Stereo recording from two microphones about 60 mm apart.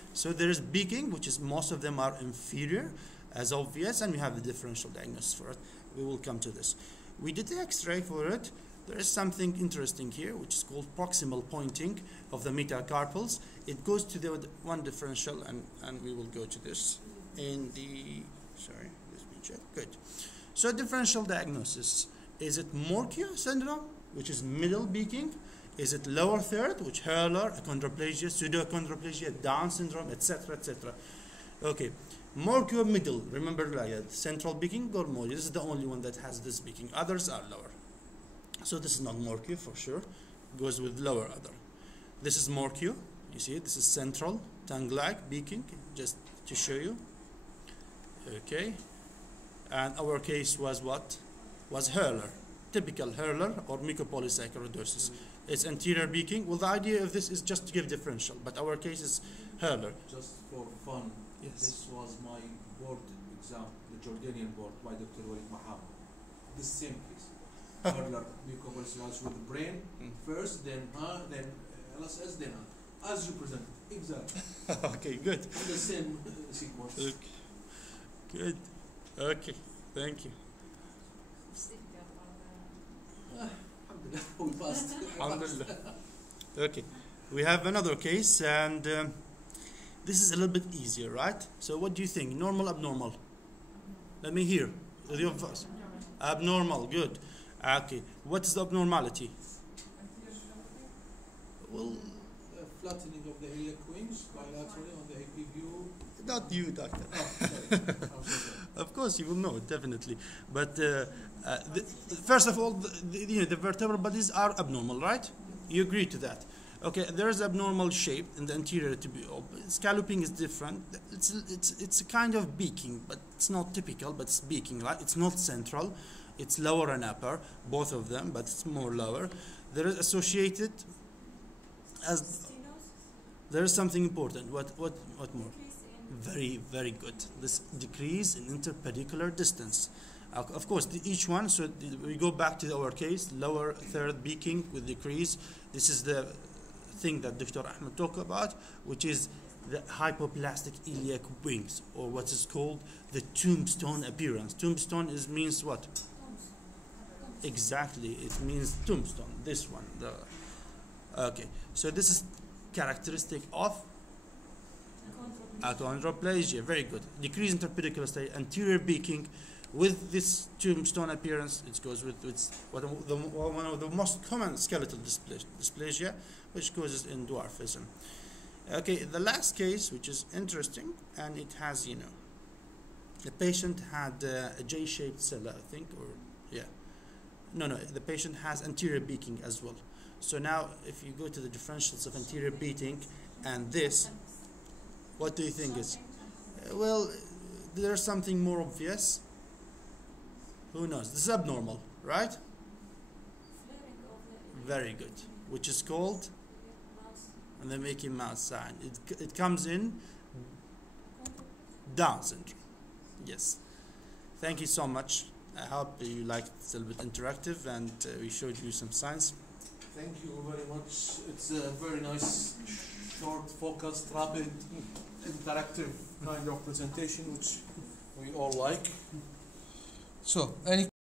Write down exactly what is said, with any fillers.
So there is beaking, which is most of them are inferior, as obvious, and we have the differential diagnosis for it. We will come to this. We did the X-ray for it. There is something interesting here, which is called proximal pointing of the metacarpals. It goes to the one differential, and, and we will go to this in the, sorry, let me check, good. So differential diagnosis, is it Morquio syndrome, which is middle beaking? Is it lower third, which Hurler, achondroplasia, pseudoachondroplasia, Down syndrome, et cetera, et cetera. Okay, Morquio middle, remember like that, central beaking, Gormodia, this is the only one that has this beaking, others are lower. So this is not Morquio for sure, goes with lower other. This is Morquio, you see, this is central, tongue-like beaking, just to show you. Okay, and our case was what? Was Hurler, typical Hurler or mucopolysaccharidosis. It's anterior beaking. Well, the idea of this is just to give differential, but our case is Hurler. Just for fun, yes. This was my board exam, the Jordanian board by Doctor Walid Mohammed. The same case. Hurler mucopolysaccharidosis with the brain mm. first, then uh, then L S S, then uh, as you presented. Exactly. Okay, good. And the same uh, sequence. Okay. Good. Okay. Thank you. We passed. Okay, we have another case, and um, this is a little bit easier, right? So what do you think? Normal, abnormal? Let me hear. The of us. Abnormal, good. Okay, what is the abnormality? Well, uh, flattening of the iliac wings bilaterally on the A P view. Not you, doctor. Oh, sorry. Of course, you will know it, definitely. But uh, uh, the, first of all, the, the, you know, the vertebral bodies are abnormal, right? You agree to that? Okay, there is abnormal shape in the anterior to be open. Scalloping is different. It's it's it's a kind of beaking, but it's not typical. But it's beaking, right? It's not central. It's lower and upper, both of them, but it's more lower. There is associated as there is something important. What what what more? Very, very good. This decrease in interpedicular distance. Uh, of course, the, each one, so the, we go back to our case, lower third beaking with decrease. This is the thing that Doctor Ahmed talked about, which is the hypoplastic iliac wings, or what is called the tombstone appearance. Tombstone is means what? Exactly, it means tombstone, this one. The, okay, so this is characteristic of achondroplasia. Very good. Decrease interpedicular state, anterior beaking with this tombstone appearance. It goes with, with what the, one of the most common skeletal dysplasia, dysplasia, which causes in dwarfism. Okay, the last case, which is interesting, and it has, you know, the patient had uh, a J-shaped cella, I think, or yeah, no, no, the patient has anterior beaking as well. So now, if you go to the differentials of anterior beating and this, what do you think is? Uh, well, there's something more obvious. Who knows? This is abnormal, right? Very good. Which is called? And the Mickey Mouse sign. It, it comes in Down syndrome. Yes. Thank you so much. I hope you liked it. It's a little bit interactive, and uh, we showed you some signs. Thank you very much. It's a very nice, short, focused, rapid, interactive kind of presentation, which we all like. So, any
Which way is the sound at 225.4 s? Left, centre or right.
Left.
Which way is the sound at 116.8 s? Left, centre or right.
Centre.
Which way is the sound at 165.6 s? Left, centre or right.
Centre.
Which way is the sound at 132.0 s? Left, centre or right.
Centre.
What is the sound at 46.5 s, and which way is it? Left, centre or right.
A man's voice, centre.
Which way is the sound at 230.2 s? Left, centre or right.
Centre.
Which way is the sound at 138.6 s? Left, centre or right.
Centre.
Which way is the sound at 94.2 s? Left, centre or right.
Centre.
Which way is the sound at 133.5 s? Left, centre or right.
Centre.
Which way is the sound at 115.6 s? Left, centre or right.
Centre.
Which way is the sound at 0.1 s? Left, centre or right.
Centre.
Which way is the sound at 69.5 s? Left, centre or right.
Centre.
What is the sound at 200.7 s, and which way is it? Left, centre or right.
Speech, centre.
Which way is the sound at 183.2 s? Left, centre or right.
Centre.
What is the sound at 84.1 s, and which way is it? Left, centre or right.
Speech, centre.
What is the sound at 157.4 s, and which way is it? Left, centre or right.
A man's voice, centre.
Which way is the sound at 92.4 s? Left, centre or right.
Centre.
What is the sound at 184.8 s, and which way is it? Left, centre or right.
Speech, centre.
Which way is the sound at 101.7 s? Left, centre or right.
Centre.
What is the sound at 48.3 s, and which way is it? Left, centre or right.
A man's voice, centre.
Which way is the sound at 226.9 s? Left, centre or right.
Left.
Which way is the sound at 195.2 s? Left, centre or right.
Centre.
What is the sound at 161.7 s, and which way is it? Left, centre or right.
A man's voice, centre.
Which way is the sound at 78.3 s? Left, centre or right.
Centre.